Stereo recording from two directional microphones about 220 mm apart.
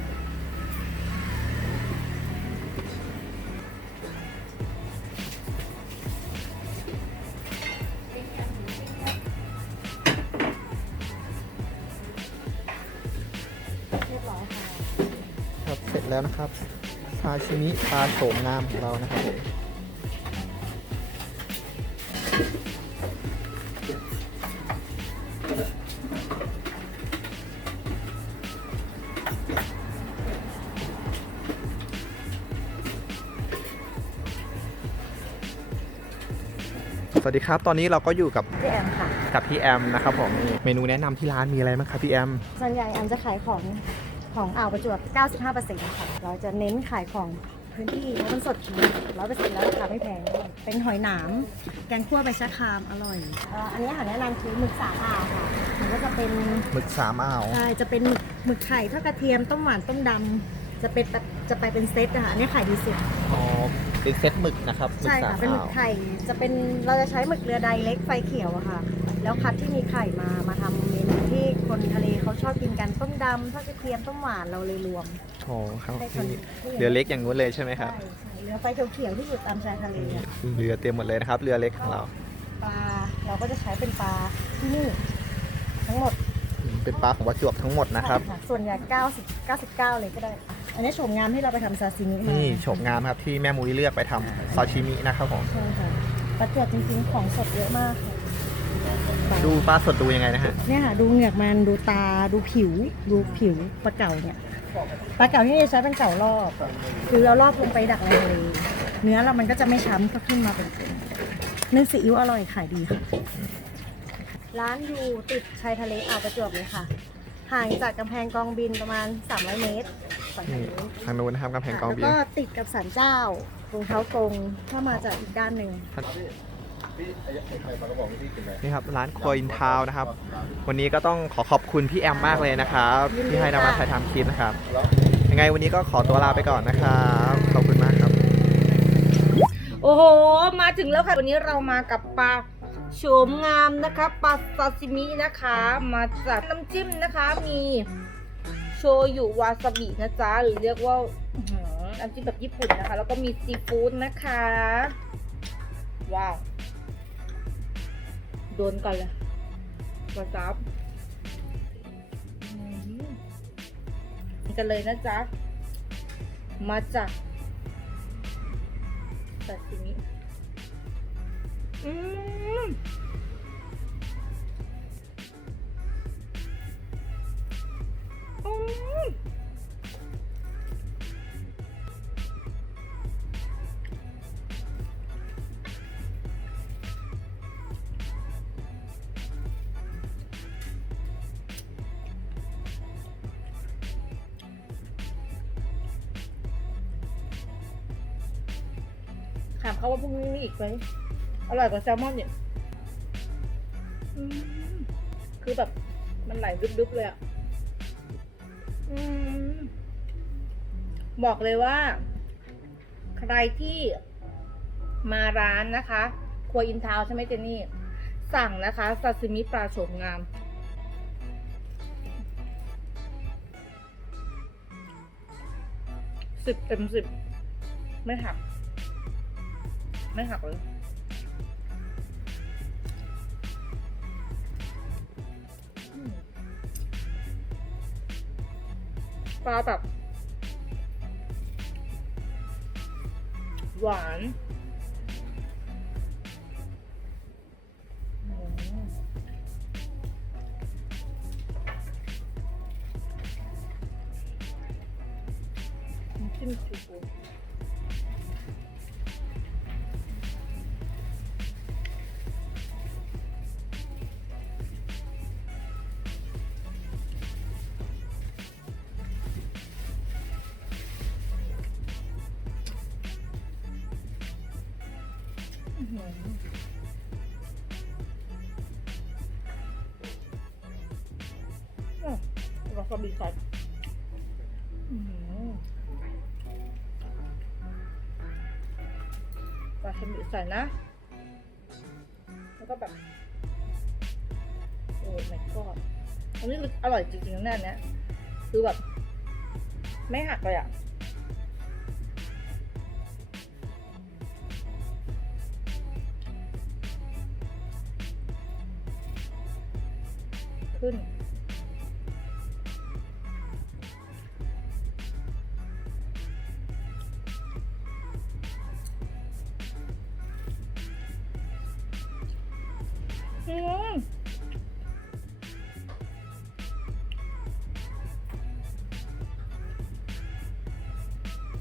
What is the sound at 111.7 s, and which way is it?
Speech, 55° left (ahead or behind).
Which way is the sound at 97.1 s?
25° left (ahead or behind).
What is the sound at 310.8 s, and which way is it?
Music, centre (ahead or behind).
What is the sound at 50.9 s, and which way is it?
A woman's voice, 45° left (ahead or behind).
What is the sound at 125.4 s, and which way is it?
Speech, 50° right (ahead or behind).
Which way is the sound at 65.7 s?
35° left (ahead or behind).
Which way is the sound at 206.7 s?
15° right (ahead or behind).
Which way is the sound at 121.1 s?
10° right (ahead or behind).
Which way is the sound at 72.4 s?
5° right (ahead or behind).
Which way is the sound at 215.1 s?
10° right (ahead or behind).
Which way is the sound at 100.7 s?
40° left (ahead or behind).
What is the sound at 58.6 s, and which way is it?
A woman's voice, 45° left (ahead or behind).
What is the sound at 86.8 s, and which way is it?
Speech, 20° right (ahead or behind).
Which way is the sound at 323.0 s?
Centre (ahead or behind).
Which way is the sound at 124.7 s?
35° right (ahead or behind).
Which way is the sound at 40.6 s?
25° right (ahead or behind).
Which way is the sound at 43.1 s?
20° left (ahead or behind).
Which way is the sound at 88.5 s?
10° left (ahead or behind).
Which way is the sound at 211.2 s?
10° right (ahead or behind).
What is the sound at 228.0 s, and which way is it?
A woman's voice, 10° right (ahead or behind).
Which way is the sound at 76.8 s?
Centre (ahead or behind).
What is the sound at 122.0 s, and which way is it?
Speech, 55° left (ahead or behind).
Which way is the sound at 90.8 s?
25° left (ahead or behind).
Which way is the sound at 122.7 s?
30° left (ahead or behind).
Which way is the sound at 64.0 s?
25° right (ahead or behind).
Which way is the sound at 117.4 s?
Centre (ahead or behind).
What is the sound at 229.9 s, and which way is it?
Music, centre (ahead or behind).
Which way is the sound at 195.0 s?
Centre (ahead or behind).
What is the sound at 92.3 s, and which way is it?
Speech, 10° right (ahead or behind).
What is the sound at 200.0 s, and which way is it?
Speech, 10° right (ahead or behind).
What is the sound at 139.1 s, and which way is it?
Speech, centre (ahead or behind).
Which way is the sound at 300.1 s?
10° right (ahead or behind).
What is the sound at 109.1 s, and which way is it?
Speech, 55° left (ahead or behind).